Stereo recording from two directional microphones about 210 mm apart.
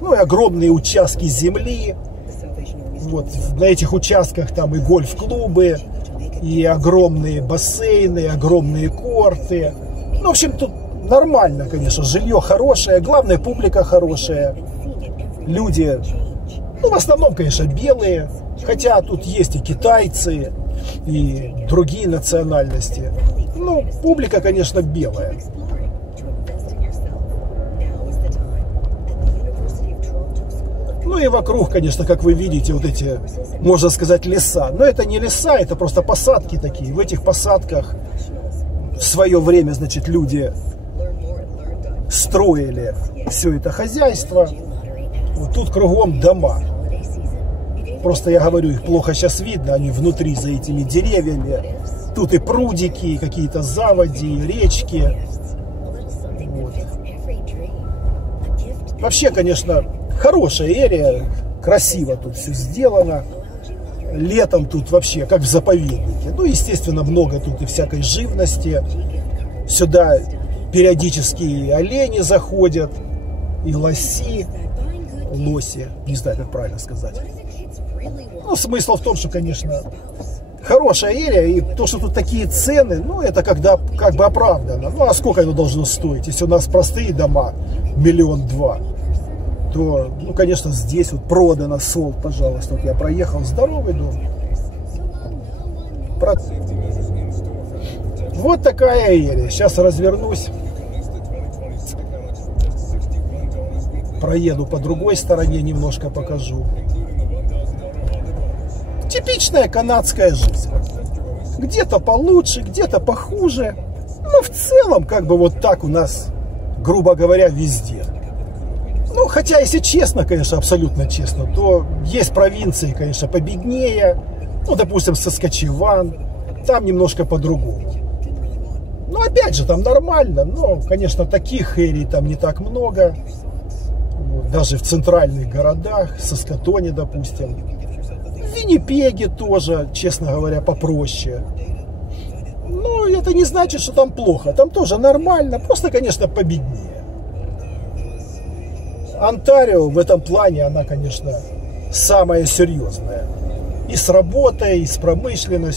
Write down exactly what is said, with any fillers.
Ну и огромные участки земли. Вот на этих участках там и гольф-клубы, и огромные бассейны, и огромные корты. Ну, в общем, тут нормально, конечно, жилье хорошее, главное, публика хорошая. Люди, ну, в основном, конечно, белые, хотя тут есть и китайцы, и другие национальности. Ну, публика, конечно, белая. Ну и вокруг, конечно, как вы видите, вот эти, можно сказать, леса. Но это не леса, это просто посадки такие. В этих посадках в свое время, значит, люди строили все это хозяйство. Вот тут кругом дома. Просто я говорю, их плохо сейчас видно, они внутри за этими деревьями. Тут и прудики, какие-то заводи, речки. Вот. Вообще, конечно, хорошая эрия, красиво тут все сделано. Летом тут вообще как в заповеднике. Ну, естественно, много тут и всякой живности. Сюда периодически олени заходят, и лоси, лоси, не знаю, как правильно сказать. Ну, смысл в том, что, конечно, хорошая эрия, и то, что тут такие цены, ну, это когда как бы оправдано. Ну, а сколько оно должно стоить? Если у нас простые дома, миллион-два, то, ну, конечно, здесь вот продано, солд, пожалуйста. Вот я проехал, здоровый дом. Про... Вот такая эрия. Сейчас развернусь. Проеду по другой стороне, немножко покажу. Типичная канадская жизнь. Где-то получше, где-то похуже. Но в целом, как бы вот так у нас, грубо говоря, везде. Ну, хотя, если честно, конечно, абсолютно честно, то есть провинции, конечно, победнее. Ну, допустим, Саскачеван. Там немножко по-другому. Ну, опять же, там нормально. Но, конечно, таких эрий там не так много. Вот, даже в центральных городах, в Саскатоне, допустим. В Виннипеге тоже, честно говоря, попроще. Но это не значит, что там плохо. Там тоже нормально, просто, конечно, победнее. Онтарио в этом плане, она, конечно, самая серьезная. И с работой, и с промышленностью.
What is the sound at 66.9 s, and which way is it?
Speech, 30° left (ahead or behind).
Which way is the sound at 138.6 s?
25° left (ahead or behind).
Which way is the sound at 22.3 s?
25° left (ahead or behind).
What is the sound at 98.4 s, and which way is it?
Speech, 25° left (ahead or behind).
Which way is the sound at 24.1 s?
30° left (ahead or behind).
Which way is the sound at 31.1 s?
30° left (ahead or behind).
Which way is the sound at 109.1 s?
25° left (ahead or behind).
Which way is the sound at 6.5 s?
30° left (ahead or behind).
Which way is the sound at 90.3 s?
20° left (ahead or behind).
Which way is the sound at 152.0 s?
25° left (ahead or behind).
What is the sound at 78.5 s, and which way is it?
Speech, 25° left (ahead or behind).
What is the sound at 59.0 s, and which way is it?
Speech, 25° left (ahead or behind).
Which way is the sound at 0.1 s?
20° left (ahead or behind).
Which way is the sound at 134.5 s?
25° left (ahead or behind).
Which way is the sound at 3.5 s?
30° left (ahead or behind).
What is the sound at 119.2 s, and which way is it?
Speech, 25° left (ahead or behind).